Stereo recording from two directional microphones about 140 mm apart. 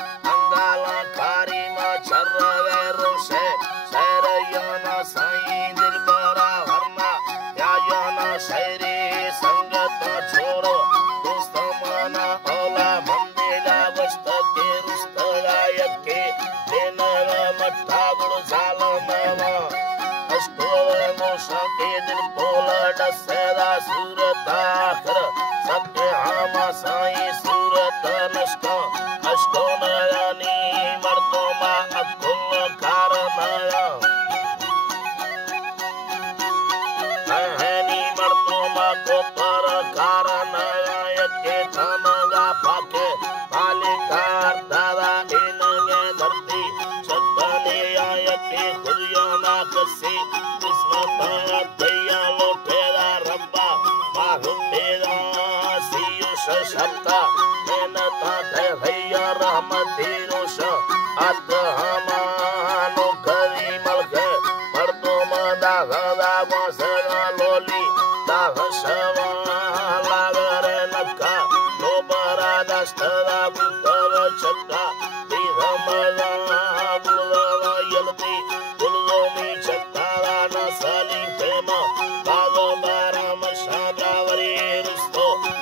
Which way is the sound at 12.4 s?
15° right (ahead or behind).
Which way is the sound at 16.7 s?
45° right (ahead or behind).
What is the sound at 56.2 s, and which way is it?
Music, 30° right (ahead or behind).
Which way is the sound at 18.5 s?
30° right (ahead or behind).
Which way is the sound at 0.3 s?
15° right (ahead or behind).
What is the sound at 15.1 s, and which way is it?
Music, 45° right (ahead or behind).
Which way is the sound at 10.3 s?
Centre (ahead or behind).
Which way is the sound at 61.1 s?
15° right (ahead or behind).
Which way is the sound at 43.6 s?
15° right (ahead or behind).